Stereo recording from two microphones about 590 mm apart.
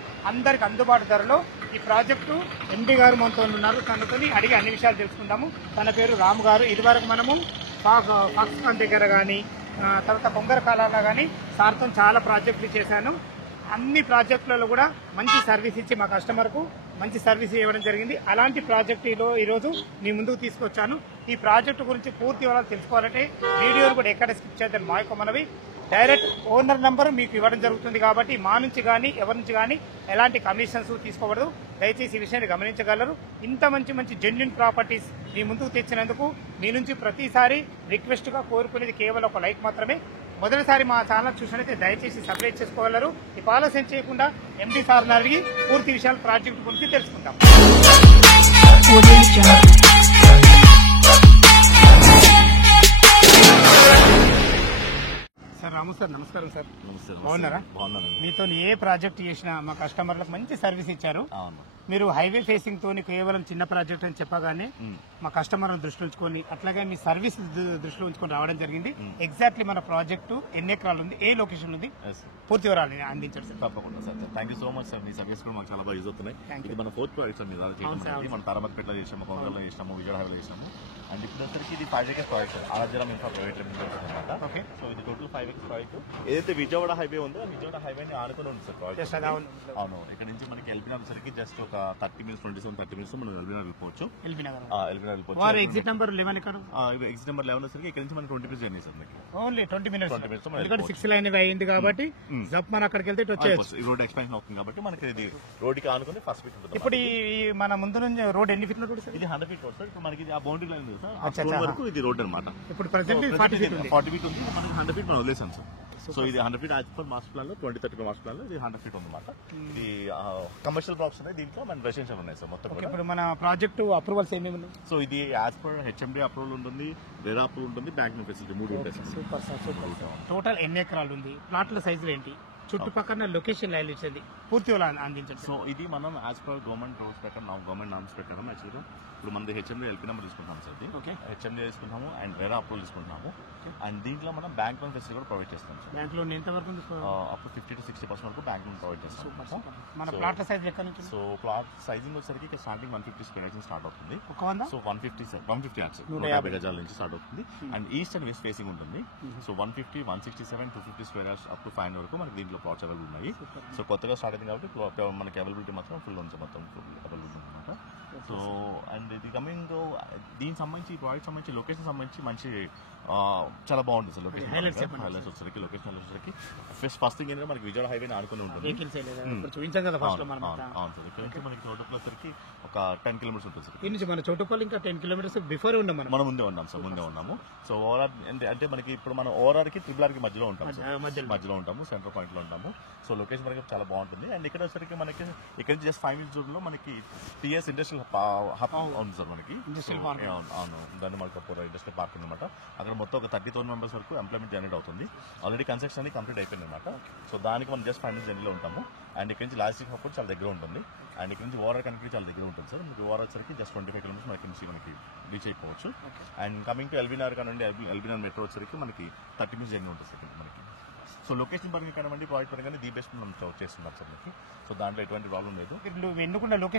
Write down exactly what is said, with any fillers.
అందరికి అందుబాటు ధరలో ఈ ప్రాజెక్టు ఎండి గారు మనతో ఉన్నారు. తనతో అడిగి అన్ని విషయాలు తెలుసుకుందాము. తన పేరు రాము గారు. ఇదివరకు మనము ఫాక్స్కాన్ దగ్గర కానీ తర్వాత కొంగరకాలలో కానీ సార్తో చాలా ప్రాజెక్టులు చేశాను. అన్ని ప్రాజెక్టులలో కూడా మంచి సర్వీస్ ఇచ్చి మా కస్టమర్కు మంచి సర్వీస్ ఇవ్వడం జరిగింది. అలాంటి ప్రాజెక్టులో ఈరోజు మీ ముందుకు తీసుకొచ్చాను. ఈ ప్రాజెక్టు గురించి పూర్తి వివరాలు తెలుసుకోవాలంటే వీడియోను కూడా ఎక్కడ స్కిప్ చేద్దాం మా యొక్క మనవి. డైరెక్ట్ ఓనర్ నెంబర్ మీకు ఇవ్వడం జరుగుతుంది కాబట్టి మా నుంచి కానీ ఎవరి నుంచి కానీ ఎలాంటి కమిషన్స్ తీసుకోకూడదు. దయచేసి ఈ విషయాన్ని గమనించగలరు. ఇంత మంచి మంచి జెన్యూన్ ప్రాపర్టీస్ మీ ముందుకు తెచ్చినందుకు మీ నుంచి ప్రతిసారి రిక్వెస్ట్గా కోరుకునేది కేవలం ఒక లైక్ మాత్రమే. మొదటిసారి మా ఛానల్ చూసినట్లయితే దయచేసి సబ్స్క్రైబ్ చేసుకోగలరు. ఈ ఆలస్యం చేయకుండా ఎండి సార్ని అడిగి పూర్తి విషయాలు ప్రాజెక్టు గురించి తెలుసుకుంటాం. సార్ రాము సార్, నమస్కారం సార్. బాగున్నారా? మీతో ఏ ప్రాజెక్ట్ చేసినా మా కస్టమర్లకు మంచి సర్వీస్ ఇచ్చారు. మీరు హైవే ఫేసింగ్ తోని కేవలం చిన్న ప్రాజెక్ట్ అని చెప్పగానే మా కస్టమర్ దృష్టిలో ఉంచుకొని అట్లాగే మీ సర్వీస్ దృష్టిలో ఉంచుకొని రావడం జరిగింది. ఎగ్జాక్ట్లీ మన ప్రాజెక్టు ఎన్ని ఎకరాలు ఉంది, ఏ లొకేషన్ ఉంది, పూర్తి వివరాలు అందించారు సార్. తప్పకుండా sir. Thank you so much sir. Me service కూడా మాకు చాలా బాగా యూజ్ అవుతున్నాయి. ఇది మన ఫోర్త్ ప్రాజెక్ట్ సార్. మన తారామతిపేటలో చేసాము, కొంగల్లో చేసాము, విజయవాడలో చేసాము. అండ్ ఇప్పుడు ఇది five acres project sir. ఆరాధ్యం infra private limited అనమాట. ఓకే. సో ఇది టోటల్ ఫైవ్ ఎకర్స్ ప్రాజెక్ట్. ఏదైతే విజయవాడ హైవే ఉందో విజయవాడ హైవే ఆనుకుని ఉంది సార్ ప్రాజెక్ట్. అవును. ఇక్కడ నుంచి మనకి ఎల్బీ నగర్ సరికి జస్ట్ ఒక thirty minutes twenty seven thirty minutes మనం ఎల్బీ నగర్ వెళ్ళిపోవచ్చు. ఎల్బీ నగర్ ఎల్బీ నగర్ వెళ్ళిపోవచ్చు. ఎగ్జిట్ నెంబర్ లెవెన్ ఇక్కడ ఎగ్జిట్ నెంబర్ లెవెన్ సరికి ఇక్కడ నుంచి మనకి twenty minutes journey sir. Only twenty minutes twenty minutes six line అయింది కాబట్టి మన అక్కడికి వెళ్తే వచ్చేయచ్చు. ఈ రోడ్ ఎక్స్పాన్షన్ అవుతుంది కాబట్టి మనకి ఇది రోడ్ కి ఆనుకుని ఫస్ట్ ఫీట్ ఉంటుంది. ఇప్పుడు మన ముందు నుంచి రోడ్ ఎన్ని ఫీట్ రోడ్ సార్? ఇది హండ్రెడ్ ఫీట్ రోడ్ సార్. మనకి ఆ బౌండరీ లైన్ ఉంది సార్. ఇది రోడ్ అనమాట. ఇప్పుడు ప్రెసెంట్ ఫార్టీ ఫీట్ ఉంది. ఫార్టీ ఫీట్ ఉంది. మనకి హండ్రెడ్ ఫీట్ మనం వదిలేసాం సార్. సో ఇది hundred feet as per master plan లో ట్వంటీ థర్టీ మాస్టర్ ప్లాన్ లో ఇది హండ్రెడ్ ఫీట్ ఉందన్నమాట. ఇది కమర్షియల్ బ్లాక్స్ ఉన్నాయి. దీంట్లో మన రెసిడెన్షియల్ ఉన్నాయి సార్ మొత్తం. ఇప్పుడు మన ప్రాజెక్టు అప్రూవల్స్ ఏమేమి ఉన్నాయి? సో ఇది యాజ్ పర్ హెచ్ఎండి అప్రూవల్ ఉంటుంది, వేరే అప్రూవల్ ఉంటుంది, బ్యాంకింగ్ ఫెసిలిటీ మూడు ఉంటాయి sir. Super sir, super. Total ఎన్ని ఎకరాలు ఉంది, ప్లాట్ల సైజులు ఏంటి, చుట్టుపక్కల లొకేషన్ లైన్ ఇచ్చింది, పూర్తి అందించండి. సో ఇది మనం యాజ్ పర్ గవర్నమెంట్ రూల్స్ ప్రకారం గవర్నమెంట్ నామ్స్ ప్రకారం యాక్చువల్గా ఇప్పుడు మనది హెచ్ఎండి ఎల్పీ నెంబర్ తీసుకుంటాం సార్. ఓకే. హెచ్ఎండి తీసుకుంటాము అండ్ వేరే అప్రూవల్ తీసుకుంటాము. అండ్ దీంట్లో మనం బ్యాంక్ లోన్ ఫెసిలిటీ కూడా ప్రొవైడ్ చేస్తాం సార్. బ్యాంక్ లోన్ ఎంత వరకు? అప్పుడు ఫిఫ్టీ టు సిక్స్టీ పర్సెంట్ వరకు బ్యాంక్ లోన్ ప్రొవైడ్ చేస్తాం. మన ప్లాట్ సైజ్ ఎక్కడ నుంచి? సో ప్లాట్ సైజింగ్ వచ్చేసరికి ఇక్కడ starting one fifty square yards start అవుతుంది. So one fifty sir one fifty yards నూట యాభై గజాల నుంచి స్టార్ట్ అవుతుంది. And east and west facing ఉంటుంది. So one fifty one sixty seven two fifty square yards up to five వరకు మనకి దీంట్లో ప్లాట్స్ అవైలబుల్ ఉన్నాయి. సో కొత్తగా స్టార్ట్ అయింది కాబట్టి మనకి అవైలబిలిటీ మాత్రం ఫుల్ ఉంది మొత్తం అవైలబుల్ ఉందన్నమాట. సో అండ్ ఇది కమింగ్ దీనికి సంబంధించి ప్రాజెక్ట్ సంబంధించి లొకేషన్ సంబంధించి మంచి చాలా బాగుంటుంది సార్. లొకేషన్ హైలైట్స్ వచ్చేసరికి లొకేషన్ వచ్చేసరికి ఫస్ట్ ఫస్ట్ థింగ్ ఏంటంటే మనకి విజయవాడ హైవే ఆనుకుని ఉంటుంది. అవును సార్. ఇక్కడ నుంచి మనకి చోటుపల్లి వచ్చరికి ఒక టెన్ కిలోమీటర్స్ ఉంటుంది సార్. ఇక్కడ నుంచి మన చోటుపల్లి ఇంకా టెన్ కిలోమీటర్స్ బిఫోర్ ఉన్నాం మనం ముందే ఉన్నాం సార్ ముందే ఉన్నాము. సో ఓవరాల్ అంటే మనకి ఇప్పుడు మనం ఓవరాల్ కి ట్రిపుల్ ఆర్ కి మధ్యలో ఉంటాం మధ్యలో ఉంటాము సెంటర్ పాయింట్ లో ఉంటాము. సో లొకేషన్ మనకి చాలా బాగుంటుంది. అండ్ ఇక్కడ వచ్చరికి మనకి ఇక్కడ నుంచి జస్ట్ ఫైవ్ మినిట్స్ దూరంలో మనకి టీఎస్ ఇండస్ట్రియల్ హబ్ ఉంది సార్ మనకి. అవును. దాన్ని మనకి ఇండస్ట్రియల్ పార్క్ అనమాట. అక్కడ మొత్తం ఒక థర్టీ థౌసండ్ మెంబర్స్ వరకు ఎంప్లాయ్మెంట్ జనరేట్ అవుతుంది. ఆల్రెడీ కన్స్ట్రక్షన్ అనేది కంప్లీట్ అయిపోయింది అనమాట. సో దానికి మనం జస్ట్ ఫైవ్ మినిట్స్ జర్నీలో ఉంటాము. అండ్ ఇక్కడ నుంచి లాజిస్టిక్ హబ్ కూడా చాలా దగ్గర ఉంటుంది. అండ్ ఇక్కడ నుంచి ఓవరాల్ కనెక్టివిటీ చాలా దగ్గర ఉంటుంది సార్. మీకు ఓవరాల్ సరికి జస్ట్ ట్వంటీ ఫైవ్ కిలోమీటర్స్ మనకి నుంచి మనకి రీచ్ అయిపోవచ్చు. And coming to LB Nagar కానివ్వండి, ఎల్బీ నగర్ మెట్రో వచ్చరికి మనకి థర్టీ మినిట్స్ జర్నీ ఉంటుంది సార్ మనకి. సో లొకేషన్ పరంగా కానివ్వండి, ప్రాజెక్ట్ పరంగా ది బెస్ట్ మనం చేస్తున్నాం సార్ మనకి. సో దాంట్లో ఎటువంటి ప్రాబ్లం లేదు. ఎందుకంటే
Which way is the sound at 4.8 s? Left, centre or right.
Right.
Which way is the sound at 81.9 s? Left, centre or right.
Left.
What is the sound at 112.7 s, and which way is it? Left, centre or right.
A man's voice, centre.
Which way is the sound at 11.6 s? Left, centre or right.
Right.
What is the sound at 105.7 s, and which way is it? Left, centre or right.
A man's voice, left.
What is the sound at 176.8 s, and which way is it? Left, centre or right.
Speech, left.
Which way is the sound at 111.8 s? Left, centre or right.
Left.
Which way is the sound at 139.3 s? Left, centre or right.
Left.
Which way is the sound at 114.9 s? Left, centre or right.
Left.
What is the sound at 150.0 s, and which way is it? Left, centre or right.
Speech, right.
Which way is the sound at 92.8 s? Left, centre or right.
Left.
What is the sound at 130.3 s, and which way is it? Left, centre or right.
Speech, right.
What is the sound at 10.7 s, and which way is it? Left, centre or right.
Speech, right.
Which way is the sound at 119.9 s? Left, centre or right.
Left.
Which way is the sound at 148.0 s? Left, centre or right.
Left.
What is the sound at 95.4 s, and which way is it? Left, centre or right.
A man's voice, right.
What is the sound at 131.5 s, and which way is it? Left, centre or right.
Speech, right.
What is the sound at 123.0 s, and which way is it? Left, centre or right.
Speech, right.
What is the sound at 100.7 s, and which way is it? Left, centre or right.
Speech, right.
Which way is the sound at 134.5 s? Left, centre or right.
Right.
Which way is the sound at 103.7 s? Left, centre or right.
Left.